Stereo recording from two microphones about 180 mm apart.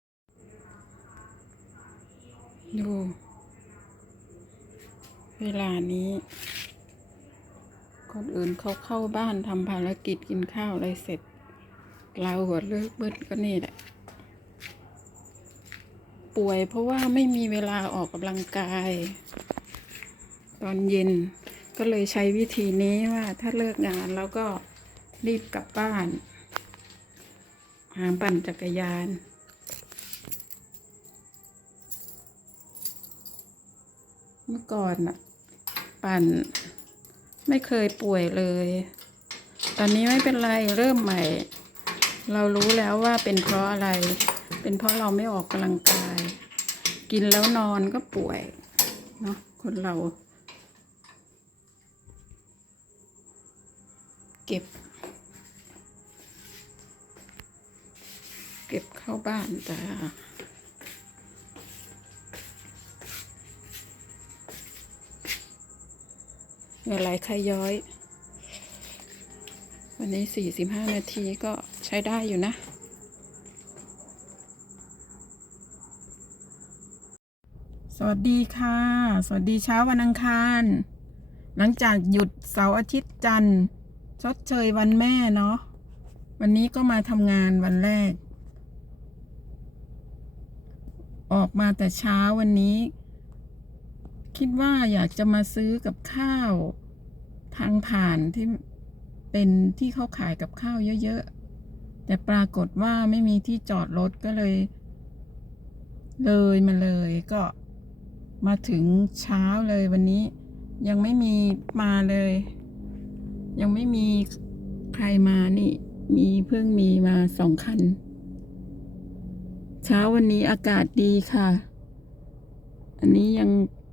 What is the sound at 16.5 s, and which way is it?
Speech, 15° left (ahead or behind).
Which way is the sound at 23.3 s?
15° right (ahead or behind).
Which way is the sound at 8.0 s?
5° left (ahead or behind).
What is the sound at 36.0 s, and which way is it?
Speech, 5° left (ahead or behind).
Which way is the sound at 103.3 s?
20° right (ahead or behind).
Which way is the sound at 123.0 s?
5° left (ahead or behind).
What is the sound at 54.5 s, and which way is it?
Speech, centre (ahead or behind).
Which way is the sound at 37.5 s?
5° left (ahead or behind).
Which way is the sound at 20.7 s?
Centre (ahead or behind).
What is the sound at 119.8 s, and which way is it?
A woman's voice, 10° left (ahead or behind).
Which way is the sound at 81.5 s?
15° right (ahead or behind).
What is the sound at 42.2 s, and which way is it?
Speech, 5° left (ahead or behind).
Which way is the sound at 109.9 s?
15° right (ahead or behind).